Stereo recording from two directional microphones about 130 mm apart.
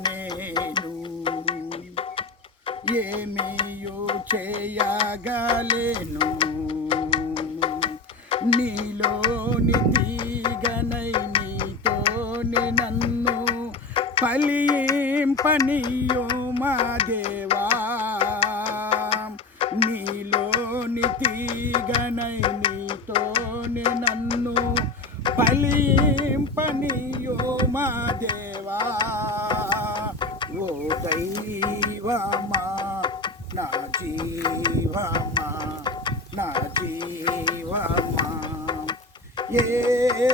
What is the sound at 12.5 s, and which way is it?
Music, 45° left (ahead or behind).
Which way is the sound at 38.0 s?
35° left (ahead or behind).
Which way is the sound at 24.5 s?
40° left (ahead or behind).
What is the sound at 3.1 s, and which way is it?
Music, 40° left (ahead or behind).